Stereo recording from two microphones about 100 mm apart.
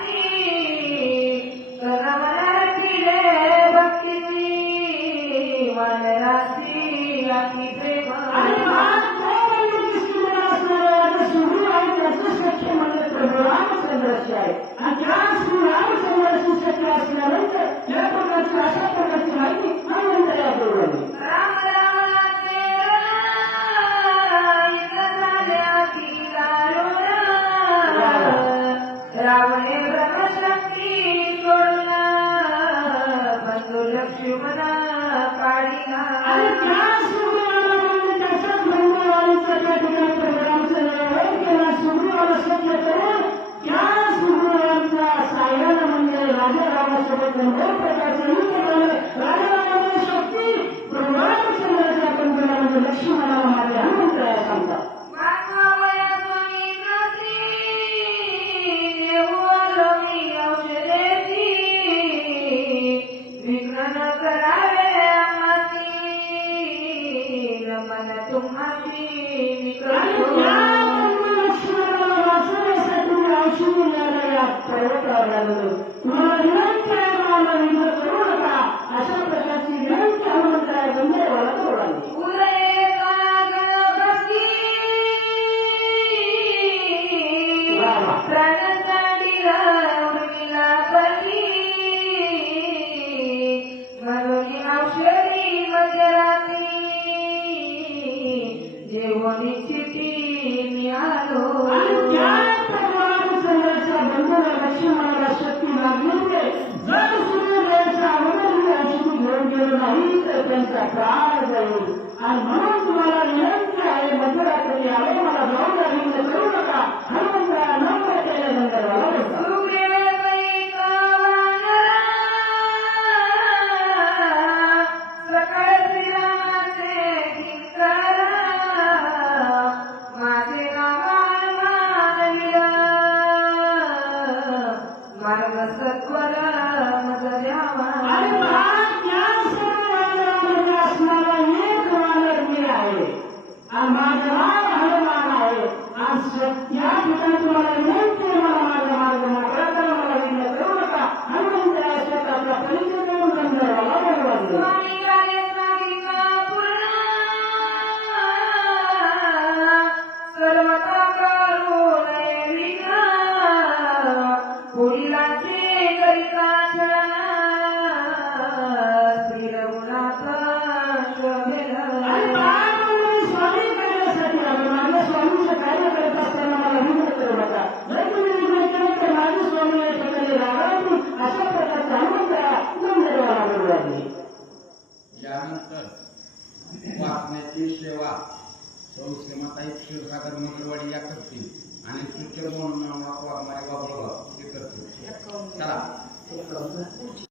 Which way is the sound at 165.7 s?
20° right (ahead or behind).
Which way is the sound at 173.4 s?
25° left (ahead or behind).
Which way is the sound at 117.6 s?
25° right (ahead or behind).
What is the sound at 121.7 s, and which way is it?
Music, 25° right (ahead or behind).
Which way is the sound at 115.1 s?
20° right (ahead or behind).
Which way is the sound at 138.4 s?
25° left (ahead or behind).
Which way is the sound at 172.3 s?
25° left (ahead or behind).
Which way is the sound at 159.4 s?
20° right (ahead or behind).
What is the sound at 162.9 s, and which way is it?
Carnatic music, 20° right (ahead or behind).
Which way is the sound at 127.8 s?
20° right (ahead or behind).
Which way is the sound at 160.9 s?
20° right (ahead or behind).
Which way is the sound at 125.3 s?
25° right (ahead or behind).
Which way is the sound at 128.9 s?
20° right (ahead or behind).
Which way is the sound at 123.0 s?
20° right (ahead or behind).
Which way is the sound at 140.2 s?
25° left (ahead or behind).